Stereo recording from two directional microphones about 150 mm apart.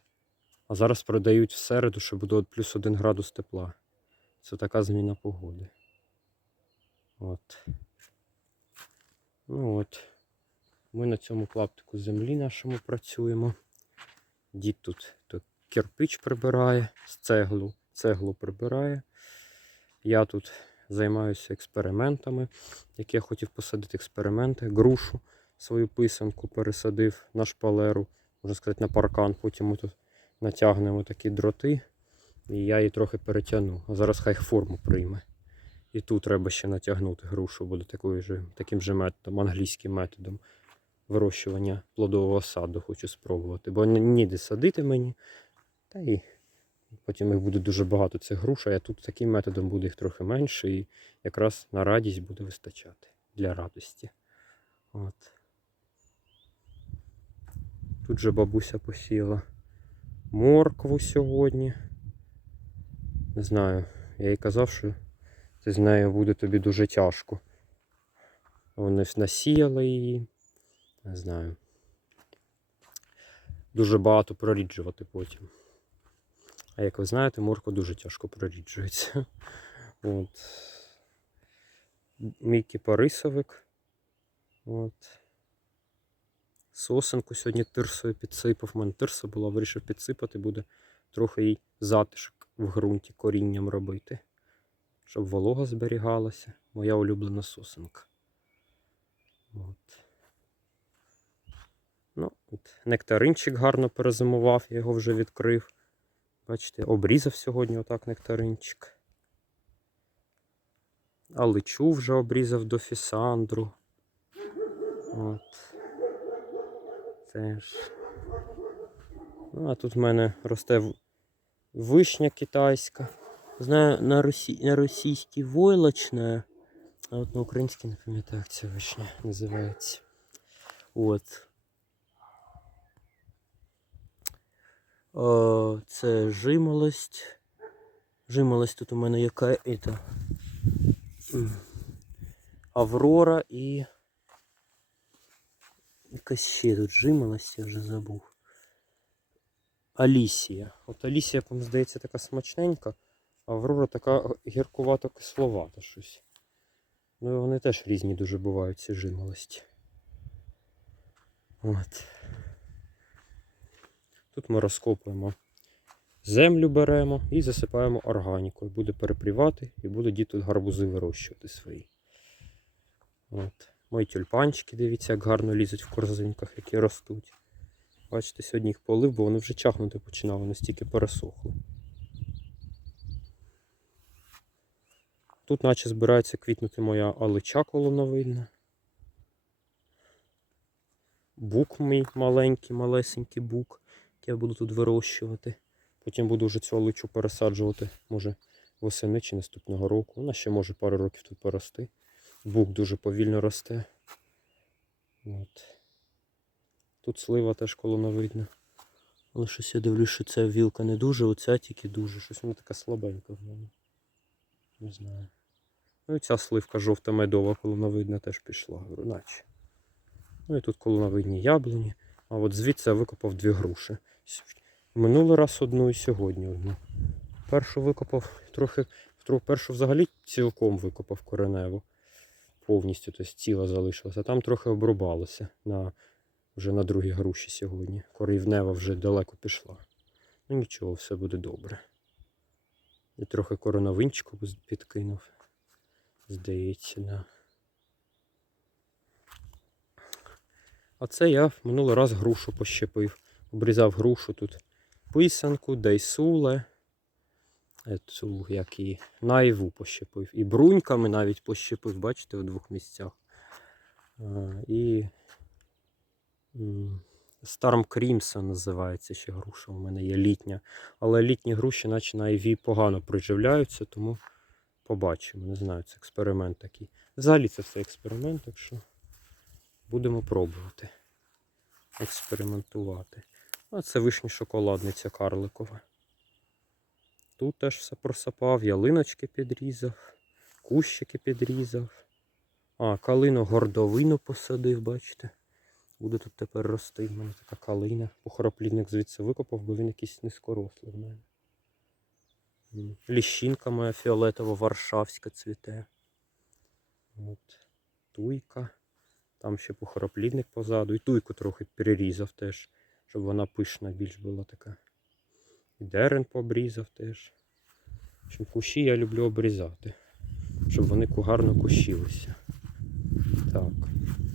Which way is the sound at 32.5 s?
40° left (ahead or behind).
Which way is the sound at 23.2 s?
25° left (ahead or behind).